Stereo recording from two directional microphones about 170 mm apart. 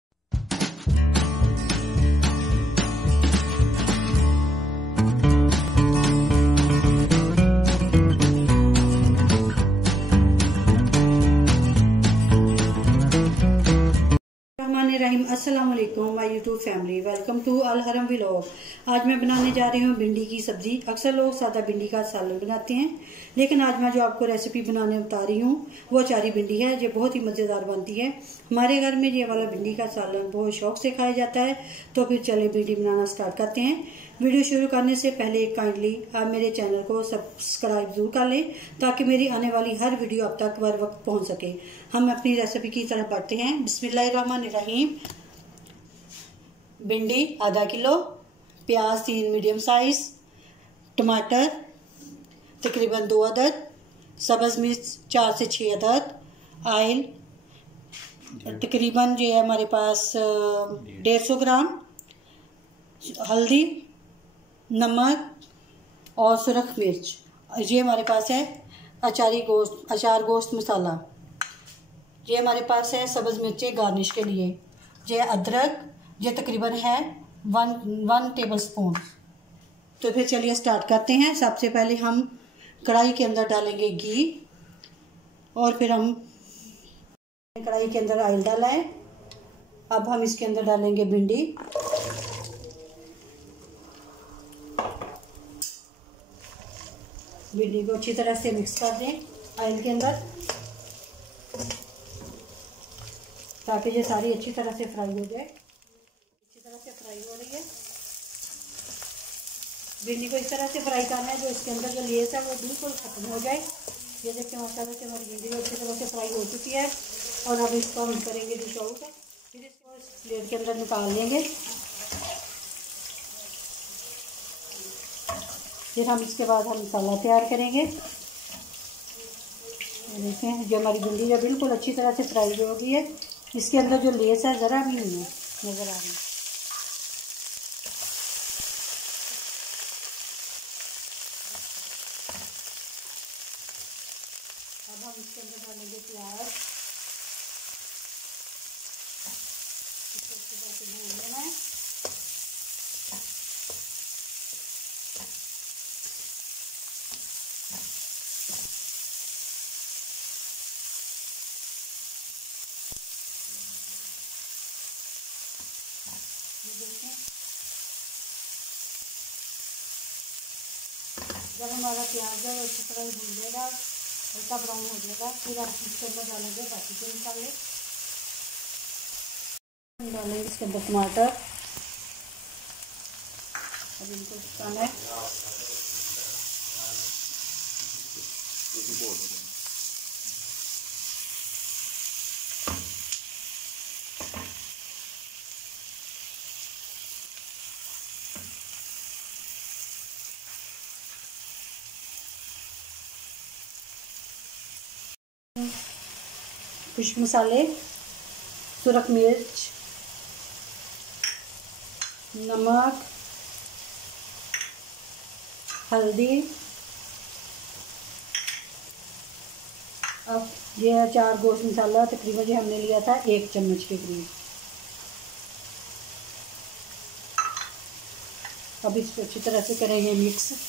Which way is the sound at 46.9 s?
30° right (ahead or behind).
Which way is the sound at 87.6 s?
20° right (ahead or behind).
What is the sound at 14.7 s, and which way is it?
A woman's voice, 60° right (ahead or behind).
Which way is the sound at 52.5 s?
40° right (ahead or behind).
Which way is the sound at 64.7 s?
40° right (ahead or behind).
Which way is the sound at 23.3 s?
60° right (ahead or behind).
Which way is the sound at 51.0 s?
50° right (ahead or behind).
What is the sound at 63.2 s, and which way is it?
Speech, 40° right (ahead or behind).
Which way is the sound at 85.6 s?
45° right (ahead or behind).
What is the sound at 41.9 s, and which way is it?
Speech, 60° right (ahead or behind).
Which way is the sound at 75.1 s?
15° right (ahead or behind).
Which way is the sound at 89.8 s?
20° right (ahead or behind).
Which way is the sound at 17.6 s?
65° right (ahead or behind).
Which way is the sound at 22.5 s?
60° right (ahead or behind).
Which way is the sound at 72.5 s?
25° right (ahead or behind).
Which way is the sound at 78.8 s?
10° right (ahead or behind).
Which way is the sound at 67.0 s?
90° right.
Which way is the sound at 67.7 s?
35° right (ahead or behind).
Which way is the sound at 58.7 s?
40° right (ahead or behind).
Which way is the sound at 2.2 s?
Centre (ahead or behind).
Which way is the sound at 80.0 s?
40° right (ahead or behind).